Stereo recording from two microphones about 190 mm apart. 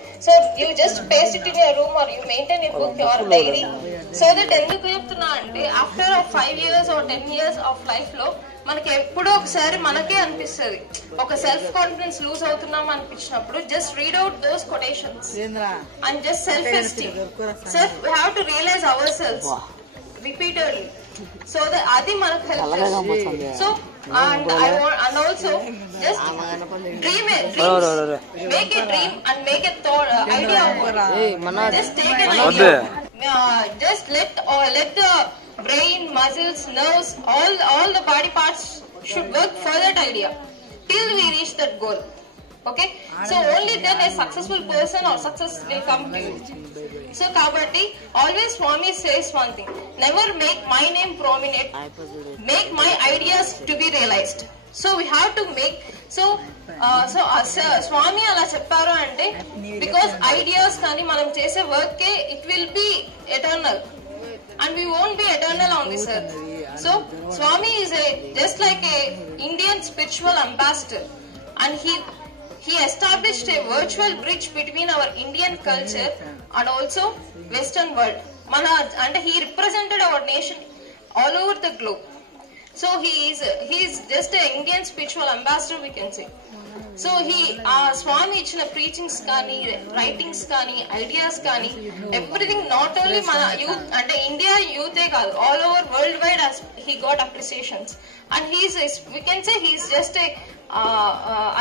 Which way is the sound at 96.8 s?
20° left (ahead or behind).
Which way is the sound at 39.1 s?
55° left (ahead or behind).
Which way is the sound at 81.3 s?
55° left (ahead or behind).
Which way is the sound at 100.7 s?
60° left (ahead or behind).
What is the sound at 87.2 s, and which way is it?
A woman's voice, 55° left (ahead or behind).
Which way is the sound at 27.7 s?
Centre (ahead or behind).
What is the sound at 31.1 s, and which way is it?
Speech, 30° right (ahead or behind).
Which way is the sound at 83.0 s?
20° left (ahead or behind).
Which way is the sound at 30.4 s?
50° right (ahead or behind).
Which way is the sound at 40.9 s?
55° left (ahead or behind).